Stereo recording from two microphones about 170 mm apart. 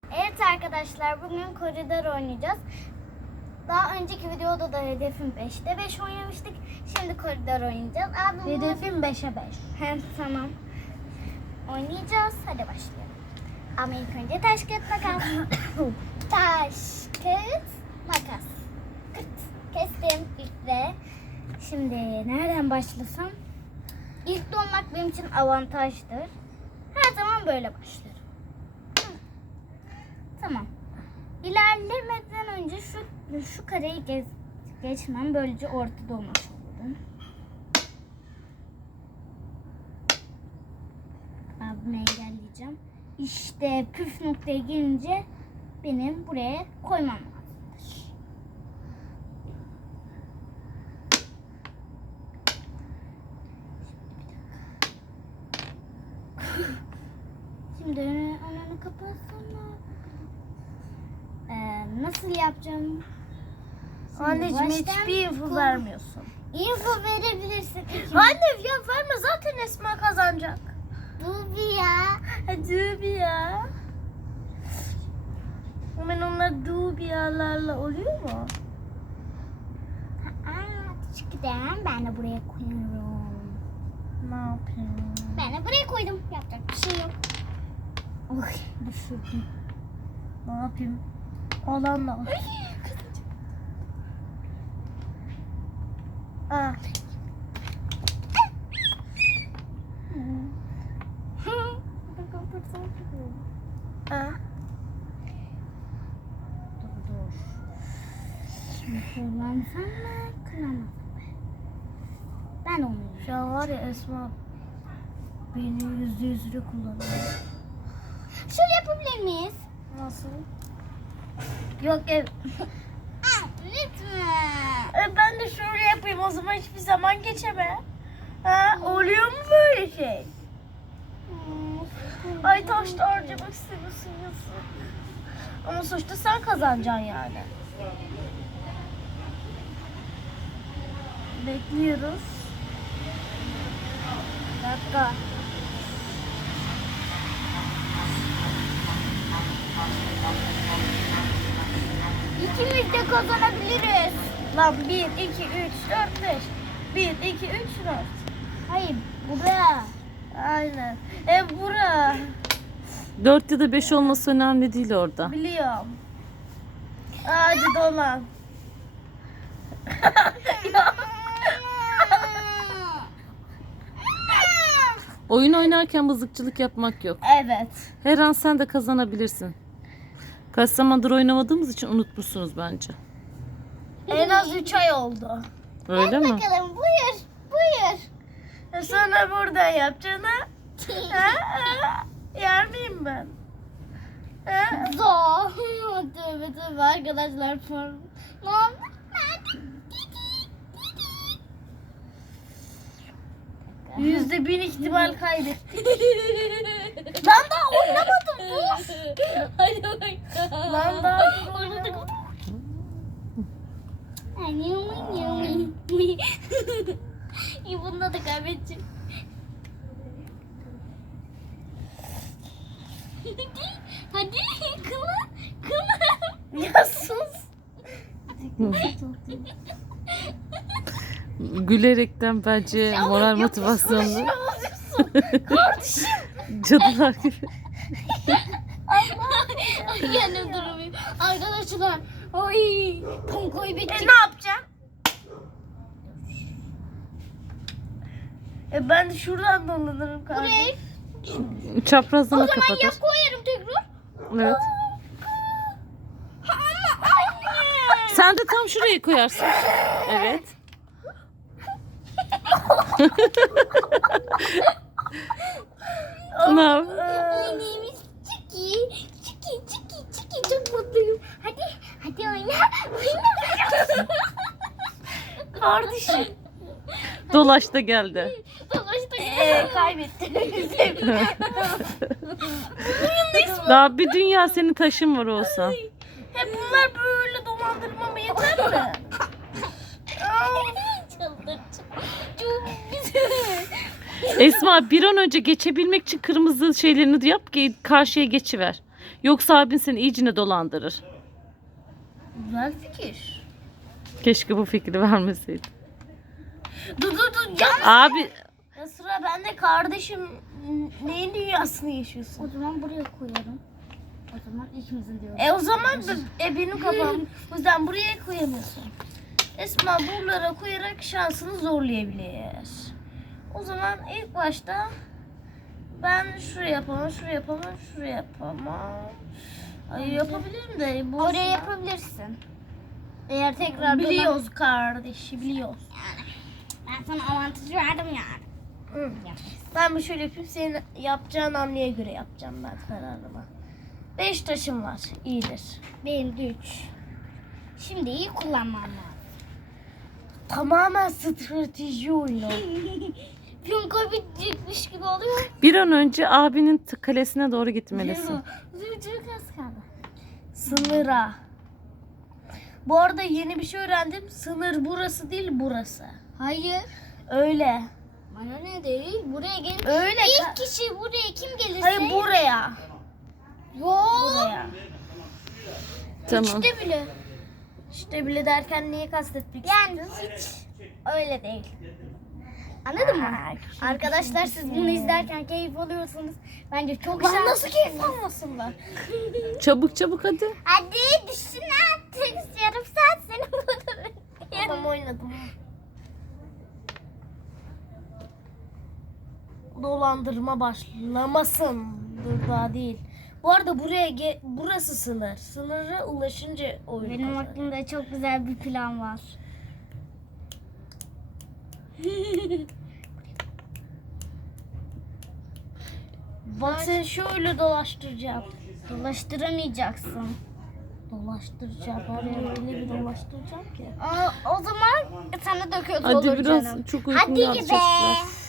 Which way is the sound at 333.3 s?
20° right (ahead or behind).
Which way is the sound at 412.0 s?
Centre (ahead or behind).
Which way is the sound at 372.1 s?
10° left (ahead or behind).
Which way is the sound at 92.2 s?
15° right (ahead or behind).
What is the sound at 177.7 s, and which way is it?
Speech, 20° right (ahead or behind).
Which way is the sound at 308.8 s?
5° right (ahead or behind).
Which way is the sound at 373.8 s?
30° right (ahead or behind).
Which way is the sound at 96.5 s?
10° left (ahead or behind).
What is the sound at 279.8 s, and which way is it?
A woman's voice, centre (ahead or behind).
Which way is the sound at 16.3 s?
20° right (ahead or behind).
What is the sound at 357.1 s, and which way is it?
Speech, 10° right (ahead or behind).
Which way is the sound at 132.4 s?
5° left (ahead or behind).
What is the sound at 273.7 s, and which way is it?
Chuckle, 20° right (ahead or behind).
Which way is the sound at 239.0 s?
30° right (ahead or behind).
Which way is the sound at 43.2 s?
15° right (ahead or behind).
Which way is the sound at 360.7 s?
Centre (ahead or behind).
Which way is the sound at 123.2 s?
20° right (ahead or behind).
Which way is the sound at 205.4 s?
25° right (ahead or behind).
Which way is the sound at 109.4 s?
15° right (ahead or behind).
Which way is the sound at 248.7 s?
5° right (ahead or behind).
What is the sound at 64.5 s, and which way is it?
A child's voice, 20° right (ahead or behind).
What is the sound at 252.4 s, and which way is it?
A woman's voice, 30° right (ahead or behind).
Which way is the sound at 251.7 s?
15° right (ahead or behind).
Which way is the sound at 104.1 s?
10° left (ahead or behind).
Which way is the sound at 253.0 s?
35° right (ahead or behind).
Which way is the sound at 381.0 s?
15° right (ahead or behind).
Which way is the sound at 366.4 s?
20° right (ahead or behind).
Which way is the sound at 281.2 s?
10° right (ahead or behind).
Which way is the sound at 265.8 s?
10° left (ahead or behind).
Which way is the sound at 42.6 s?
15° right (ahead or behind).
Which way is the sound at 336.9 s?
30° right (ahead or behind).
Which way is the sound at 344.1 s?
5° right (ahead or behind).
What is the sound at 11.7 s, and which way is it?
A child's voice, 15° right (ahead or behind).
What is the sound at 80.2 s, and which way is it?
Cat, 20° right (ahead or behind).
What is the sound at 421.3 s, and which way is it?
A woman's voice, 30° left (ahead or behind).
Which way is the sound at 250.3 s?
25° right (ahead or behind).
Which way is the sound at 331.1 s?
25° right (ahead or behind).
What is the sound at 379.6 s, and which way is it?
Speech, 15° right (ahead or behind).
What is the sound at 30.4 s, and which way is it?
A woman's voice, 15° right (ahead or behind).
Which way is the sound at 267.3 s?
25° right (ahead or behind).